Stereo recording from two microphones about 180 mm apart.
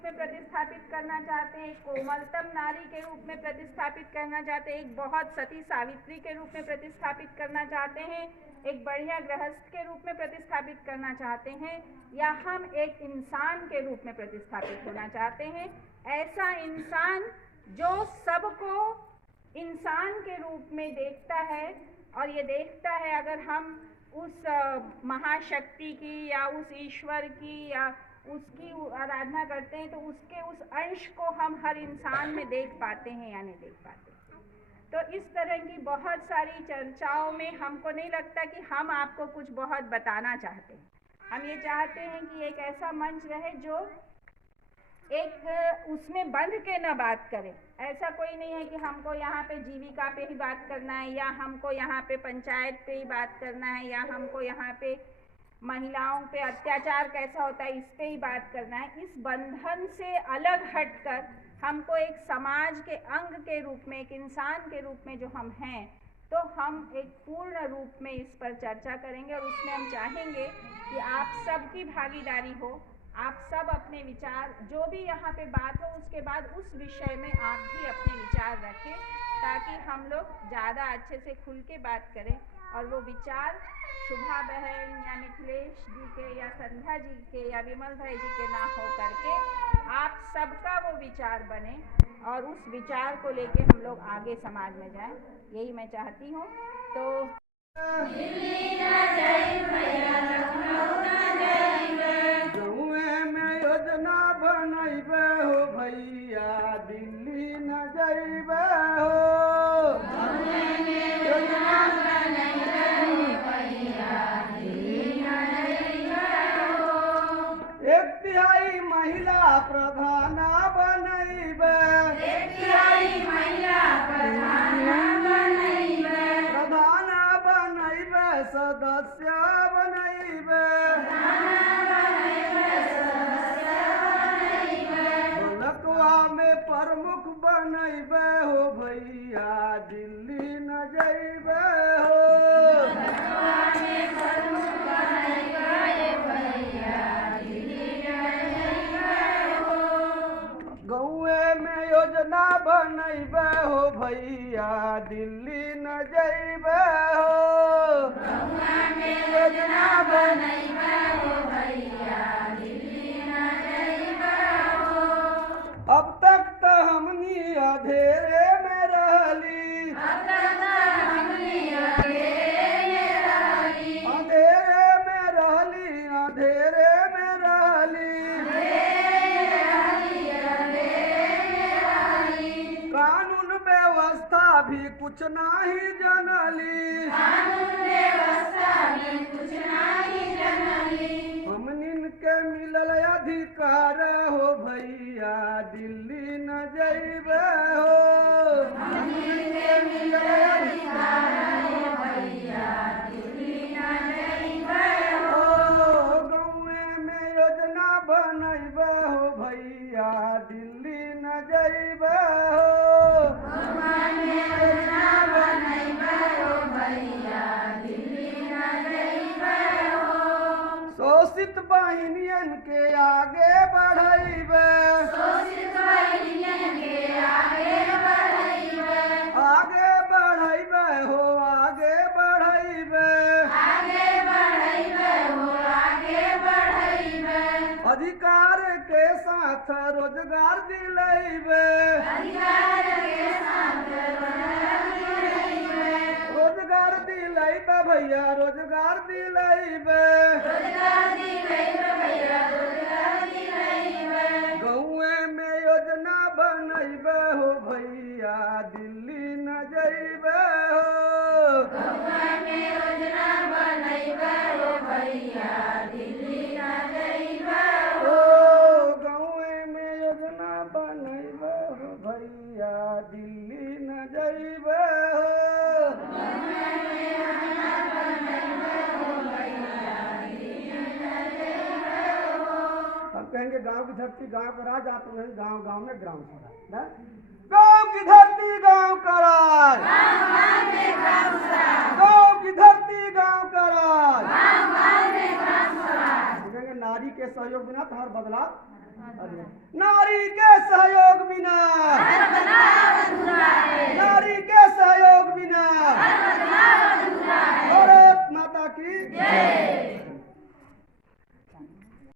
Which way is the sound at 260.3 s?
70° right (ahead or behind).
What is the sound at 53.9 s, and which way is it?
A woman's voice, 10° right (ahead or behind).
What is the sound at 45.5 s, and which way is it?
A woman's voice, 10° right (ahead or behind).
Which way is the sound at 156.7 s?
Centre (ahead or behind).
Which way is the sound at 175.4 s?
55° right (ahead or behind).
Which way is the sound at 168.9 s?
40° right (ahead or behind).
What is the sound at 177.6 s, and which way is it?
Music, 55° right (ahead or behind).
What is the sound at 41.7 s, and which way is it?
A woman's voice, 5° left (ahead or behind).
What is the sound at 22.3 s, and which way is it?
A woman's voice, 5° left (ahead or behind).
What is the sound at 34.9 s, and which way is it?
A woman's voice, centre (ahead or behind).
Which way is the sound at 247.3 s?
65° right (ahead or behind).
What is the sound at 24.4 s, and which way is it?
A woman's voice, 5° right (ahead or behind).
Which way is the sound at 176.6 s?
55° right (ahead or behind).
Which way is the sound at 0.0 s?
Centre (ahead or behind).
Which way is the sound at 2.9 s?
Centre (ahead or behind).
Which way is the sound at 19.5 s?
Centre (ahead or behind).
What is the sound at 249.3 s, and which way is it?
Speech, 70° right (ahead or behind).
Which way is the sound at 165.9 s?
35° right (ahead or behind).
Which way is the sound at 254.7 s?
70° right (ahead or behind).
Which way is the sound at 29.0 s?
5° left (ahead or behind).